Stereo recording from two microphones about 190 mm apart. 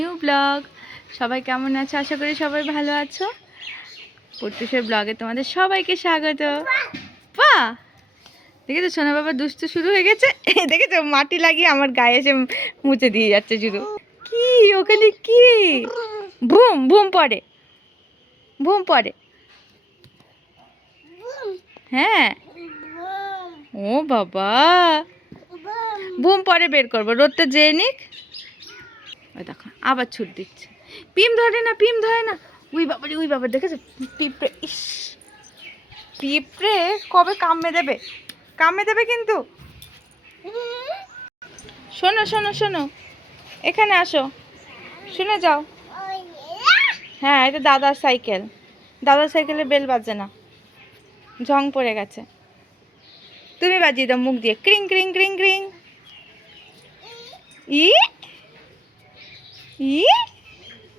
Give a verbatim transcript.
New blog. সবাই কেমন আছো? আশা করি সবাই ভালো আছো। প্রত্যুষের ব্লগে তোমাদের সবাইকে স্বাগত। বা দেখেছো সোনা বাবা দুষ্টু শুরু হয়ে গেছে। দেখেছো মাটি লাগিয়ে আমার গায়ে এসে মুছে দিয়ে যাচ্ছে শুধু। কি ওখানে কি বুম বুম পড়ে, বুম পড়ে। হ্যাঁ ও বাবা বুম পরে বের করবো, রোদটা যেয়ে নিক। ওই দেখো আবার ছুট দিচ্ছে। পিম ধরে না, পিম ধরে না। উই বাবারি উই বাবা দেখেছো পিঁপড়ে। ইস পিঁপড়ে কবে কামড়ে দেবে, কামড়ে দেবে কিন্তু। শোনো শোনো শোনো এখানে আসো, শুনে যাও। হ্যাঁ এটা দাদার সাইকেল, দাদার সাইকেলে বেল বাজে না, ঝং পড়ে গেছে। তুমি বাজিয়ে দাও মুখ দিয়ে, ক্রিং ক্রিং ক্রিং ক্রিং। ই ই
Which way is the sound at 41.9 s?
Centre (ahead or behind).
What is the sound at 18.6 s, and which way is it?
Speech, 15° left (ahead or behind).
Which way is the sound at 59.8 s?
Centre (ahead or behind).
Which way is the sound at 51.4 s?
5° left (ahead or behind).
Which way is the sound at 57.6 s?
5° left (ahead or behind).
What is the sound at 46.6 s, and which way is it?
Babbling, centre (ahead or behind).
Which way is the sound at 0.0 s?
Centre (ahead or behind).